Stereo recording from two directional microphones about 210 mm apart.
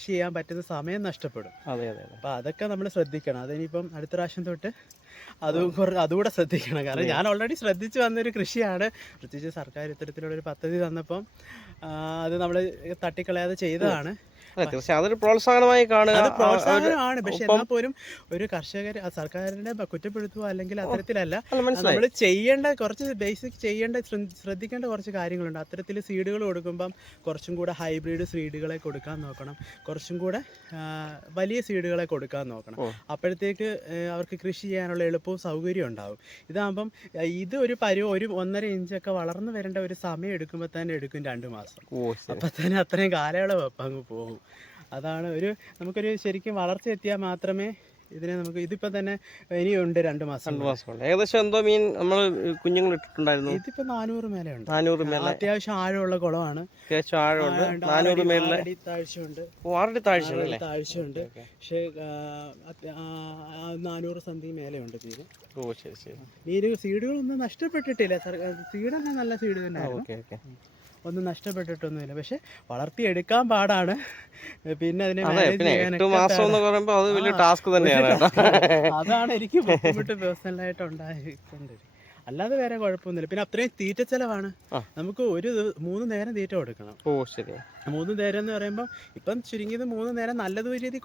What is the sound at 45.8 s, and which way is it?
Speech, 5° right (ahead or behind).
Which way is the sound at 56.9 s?
5° left (ahead or behind).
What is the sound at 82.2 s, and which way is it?
Speech, 10° right (ahead or behind).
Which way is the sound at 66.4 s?
35° left (ahead or behind).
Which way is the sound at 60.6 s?
30° left (ahead or behind).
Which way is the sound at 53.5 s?
Centre (ahead or behind).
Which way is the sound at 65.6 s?
5° left (ahead or behind).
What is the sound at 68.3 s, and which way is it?
Speech, 50° left (ahead or behind).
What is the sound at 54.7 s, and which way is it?
Speech, 10° left (ahead or behind).